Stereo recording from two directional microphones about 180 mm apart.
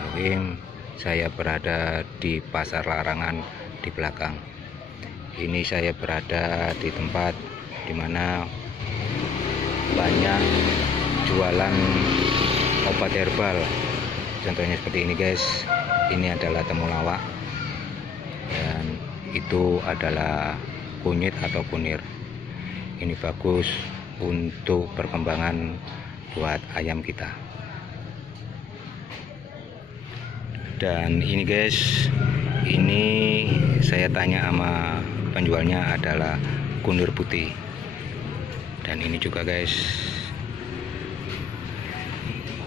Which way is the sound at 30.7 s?
5° right (ahead or behind).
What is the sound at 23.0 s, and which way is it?
A man's voice, 5° right (ahead or behind).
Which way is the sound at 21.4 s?
5° right (ahead or behind).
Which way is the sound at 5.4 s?
5° right (ahead or behind).